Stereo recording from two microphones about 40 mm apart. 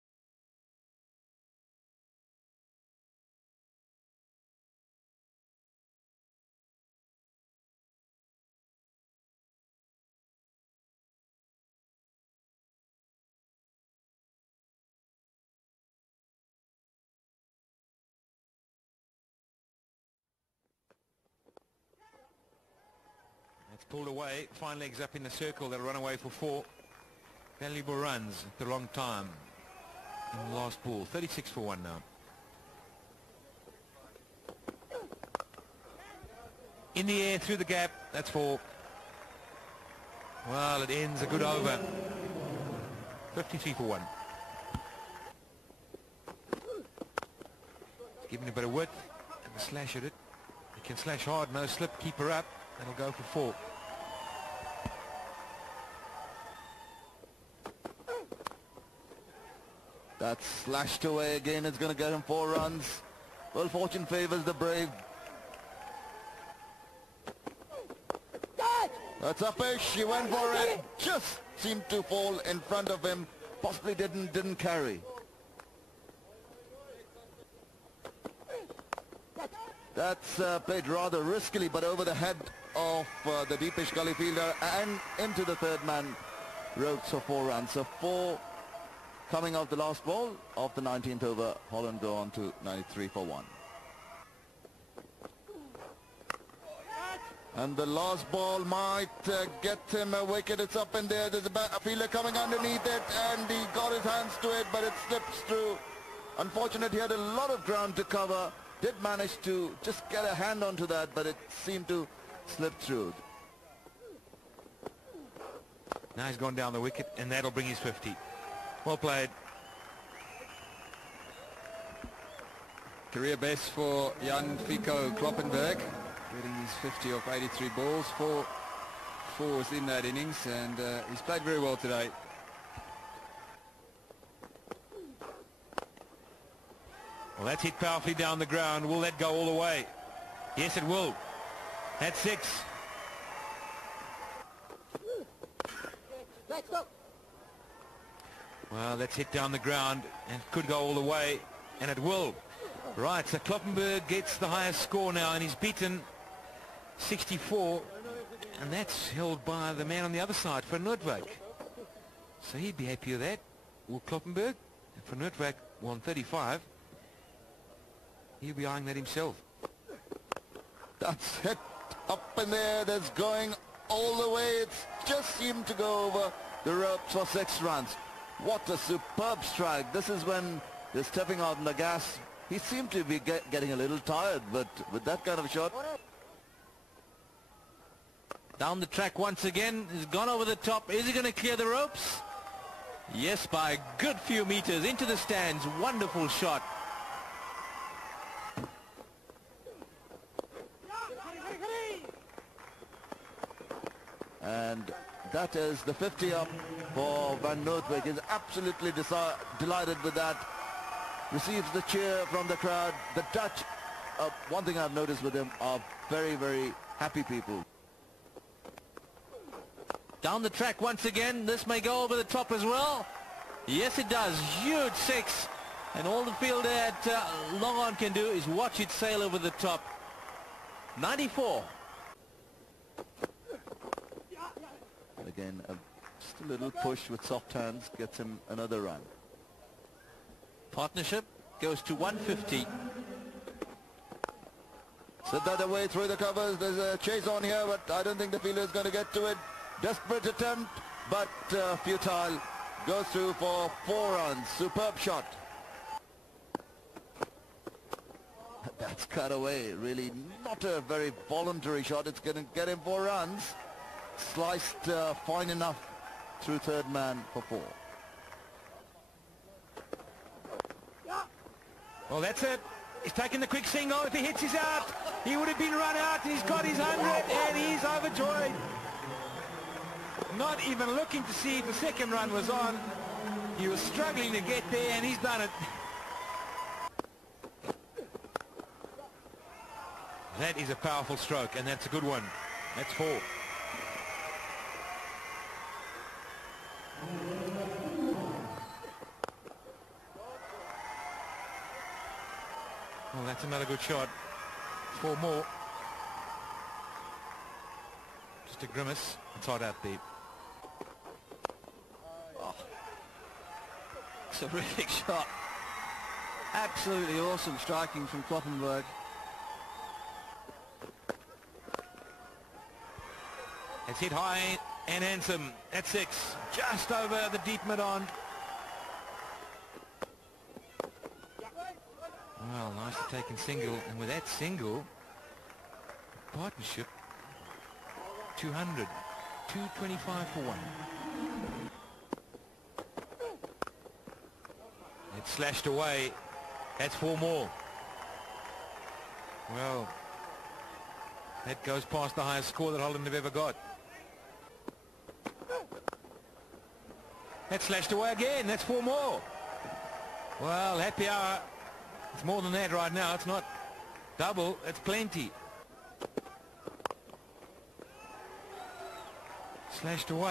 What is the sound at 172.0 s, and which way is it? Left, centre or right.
Speech, centre.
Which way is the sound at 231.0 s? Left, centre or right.
Centre.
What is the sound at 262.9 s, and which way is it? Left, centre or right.
A man's voice, centre.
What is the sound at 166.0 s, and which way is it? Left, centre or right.
Speech, centre.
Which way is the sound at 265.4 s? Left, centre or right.
Centre.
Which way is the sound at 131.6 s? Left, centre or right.
Centre.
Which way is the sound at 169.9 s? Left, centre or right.
Centre.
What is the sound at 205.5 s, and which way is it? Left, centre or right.
A man's voice, centre.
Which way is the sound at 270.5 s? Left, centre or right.
Centre.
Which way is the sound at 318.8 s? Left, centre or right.
Centre.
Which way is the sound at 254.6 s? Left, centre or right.
Centre.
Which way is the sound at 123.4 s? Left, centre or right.
Centre.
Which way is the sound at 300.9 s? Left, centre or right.
Centre.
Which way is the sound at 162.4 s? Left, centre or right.
Centre.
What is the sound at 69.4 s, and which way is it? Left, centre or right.
A man's voice, centre.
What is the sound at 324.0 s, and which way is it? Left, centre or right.
Speech, centre.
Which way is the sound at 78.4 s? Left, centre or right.
Centre.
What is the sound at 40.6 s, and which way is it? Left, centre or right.
Mantra, centre.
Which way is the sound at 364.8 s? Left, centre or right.
Centre.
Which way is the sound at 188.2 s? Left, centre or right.
Centre.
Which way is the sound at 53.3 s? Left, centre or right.
Centre.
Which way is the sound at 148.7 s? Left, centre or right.
Centre.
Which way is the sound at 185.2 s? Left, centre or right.
Centre.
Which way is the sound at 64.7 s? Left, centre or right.
Centre.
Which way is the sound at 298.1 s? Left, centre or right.
Centre.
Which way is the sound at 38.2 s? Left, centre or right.
Centre.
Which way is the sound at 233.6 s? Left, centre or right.
Centre.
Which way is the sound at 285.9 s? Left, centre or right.
Centre.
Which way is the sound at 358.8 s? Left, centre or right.
Centre.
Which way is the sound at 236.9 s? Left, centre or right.
Centre.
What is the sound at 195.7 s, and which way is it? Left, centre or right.
Speech, centre.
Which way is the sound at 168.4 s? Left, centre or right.
Centre.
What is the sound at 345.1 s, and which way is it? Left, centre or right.
A man's voice, centre.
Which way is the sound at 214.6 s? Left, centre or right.
Centre.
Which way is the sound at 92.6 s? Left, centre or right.
Centre.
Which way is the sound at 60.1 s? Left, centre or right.
Centre.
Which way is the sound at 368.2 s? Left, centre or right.
Centre.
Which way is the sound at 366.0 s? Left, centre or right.
Centre.